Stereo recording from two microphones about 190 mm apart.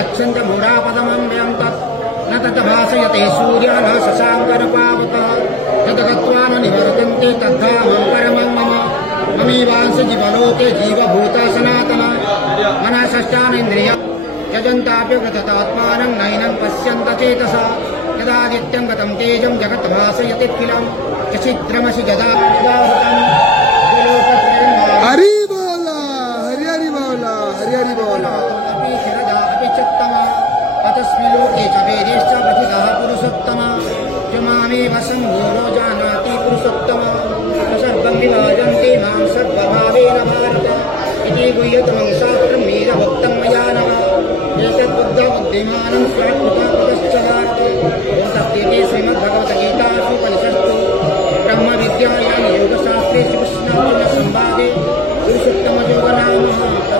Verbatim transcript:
गच्छन्त मूढापदमन्यं तत् न तत् भासयते सूर्यः शशाङ्करपावकः तत् गत्वा न निवर्तन्ते तद्धामं परमं मम ममीवांश जीवलोके जीवभूता सनातन मनसष्टानीन्द्रियं यजन्तापि गततात्मानं नैनं पश्यन्त चेतसा यदादित्यं गतं तेजं जगत् भासयति किलं यचित्रमसि यदा हरि बोला हरि हरि बोला हरि हरि बोला अपि शरदा अपि चित्तमा तस्मिन् लोके च वेदेश्च प्रतितः पुरुषोत्तमा यमामेव सम्भूरो जानाति पुरुषोत्तमा सर्वं विभाजन्ते मां सर्वभावेन भारत इति गुह्यतमं शास्त्रं मेधभक्तं मया नः एतद्बुद्धबुद्धिमानं स्वात्मतः भारत तस्यते श्रीमद्भगवद्गीतासु उपनिषत्सु ब्रह्मविद्यायां योगशास्त्रे श्रीकृष्णार्जुनसंवादे पुरुषोत्तमयोगनामः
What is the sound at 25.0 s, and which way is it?
Speech, centre (ahead or behind).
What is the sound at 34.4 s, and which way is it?
Speech, 70° left (ahead or behind).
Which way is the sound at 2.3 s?
70° left (ahead or behind).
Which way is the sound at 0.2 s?
70° left (ahead or behind).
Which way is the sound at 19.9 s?
65° left (ahead or behind).